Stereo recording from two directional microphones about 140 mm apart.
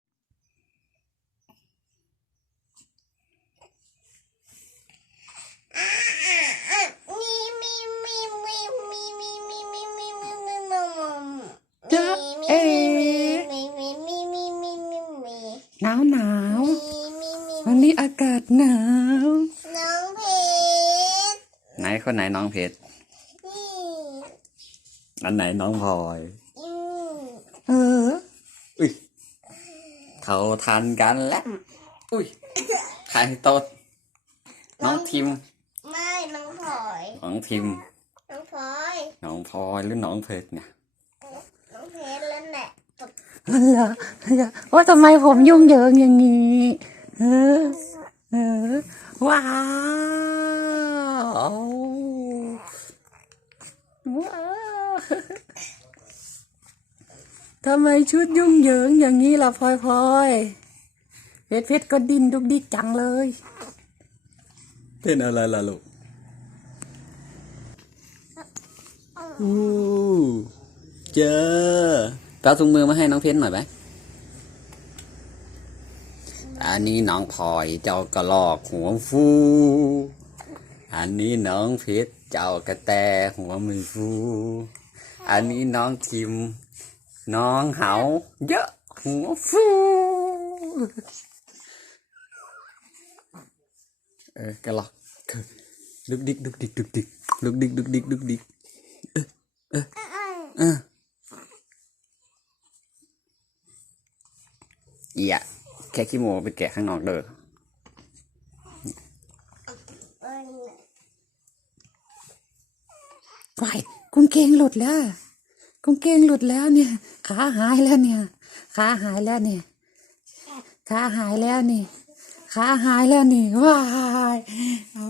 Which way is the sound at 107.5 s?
20° right (ahead or behind).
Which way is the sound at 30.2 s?
35° left (ahead or behind).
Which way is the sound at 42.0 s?
45° right (ahead or behind).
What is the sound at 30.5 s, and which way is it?
Speech, 55° left (ahead or behind).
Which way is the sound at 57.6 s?
30° left (ahead or behind).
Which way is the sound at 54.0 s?
35° left (ahead or behind).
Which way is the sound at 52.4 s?
20° right (ahead or behind).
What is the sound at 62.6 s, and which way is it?
Speech, 40° left (ahead or behind).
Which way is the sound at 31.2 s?
35° left (ahead or behind).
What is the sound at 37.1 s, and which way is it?
Speech, 20° left (ahead or behind).